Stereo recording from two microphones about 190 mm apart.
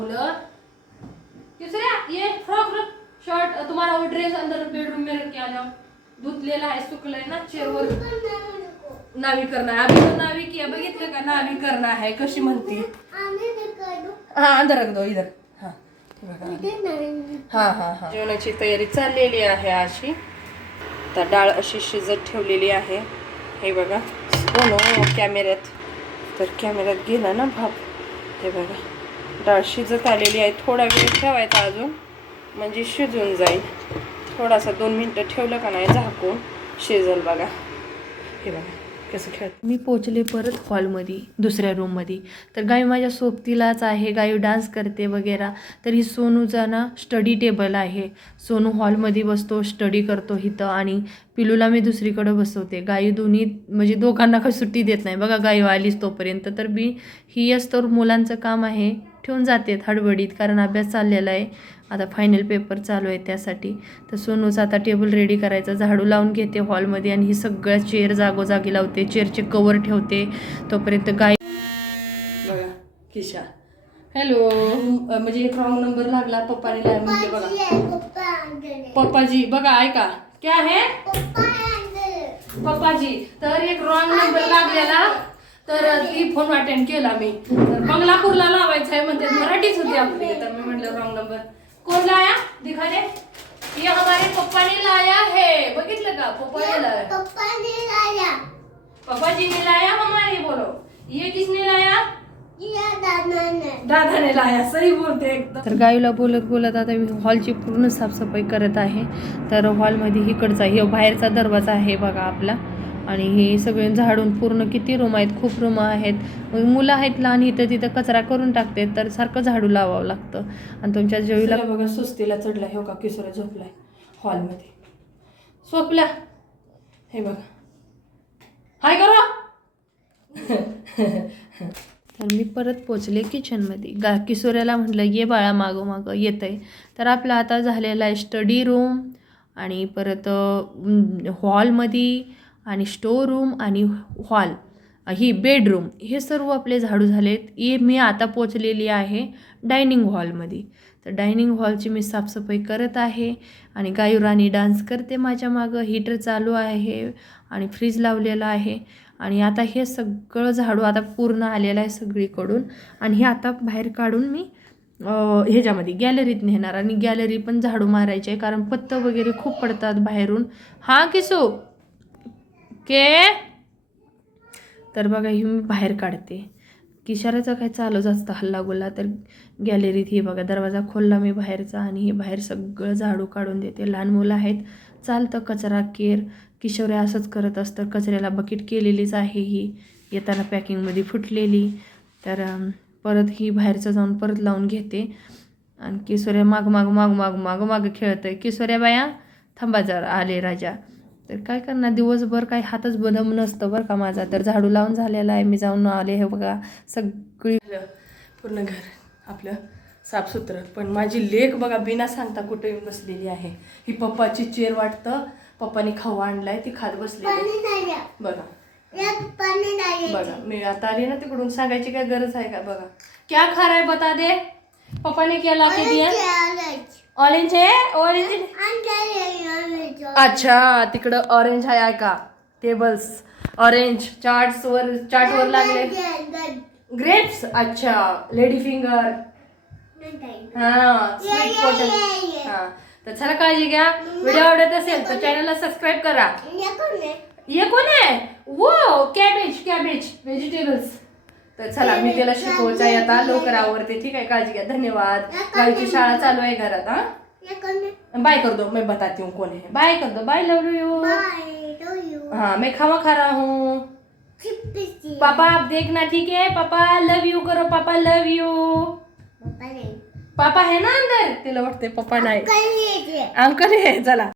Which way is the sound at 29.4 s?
Centre (ahead or behind).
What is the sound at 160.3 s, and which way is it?
A woman's voice, centre (ahead or behind).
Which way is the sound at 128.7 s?
40° left (ahead or behind).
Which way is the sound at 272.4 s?
40° right (ahead or behind).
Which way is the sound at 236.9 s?
15° left (ahead or behind).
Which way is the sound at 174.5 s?
10° left (ahead or behind).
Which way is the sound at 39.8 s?
5° left (ahead or behind).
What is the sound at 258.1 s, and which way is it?
A woman's voice, 20° left (ahead or behind).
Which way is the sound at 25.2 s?
5° left (ahead or behind).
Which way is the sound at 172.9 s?
Centre (ahead or behind).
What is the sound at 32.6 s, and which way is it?
A woman's voice, 5° right (ahead or behind).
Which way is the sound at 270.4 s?
20° left (ahead or behind).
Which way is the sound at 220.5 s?
15° left (ahead or behind).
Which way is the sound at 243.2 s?
5° left (ahead or behind).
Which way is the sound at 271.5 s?
5° right (ahead or behind).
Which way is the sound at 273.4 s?
5° left (ahead or behind).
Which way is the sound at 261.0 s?
10° right (ahead or behind).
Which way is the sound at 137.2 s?
Centre (ahead or behind).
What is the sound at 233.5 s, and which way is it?
A woman's voice, 5° left (ahead or behind).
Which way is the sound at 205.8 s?
10° left (ahead or behind).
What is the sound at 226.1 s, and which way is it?
A woman's voice, centre (ahead or behind).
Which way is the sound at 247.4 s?
10° left (ahead or behind).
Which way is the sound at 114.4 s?
5° left (ahead or behind).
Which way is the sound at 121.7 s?
35° left (ahead or behind).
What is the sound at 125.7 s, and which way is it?
Speech, 40° left (ahead or behind).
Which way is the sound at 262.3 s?
10° left (ahead or behind).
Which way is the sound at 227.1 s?
15° left (ahead or behind).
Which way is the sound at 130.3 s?
45° left (ahead or behind).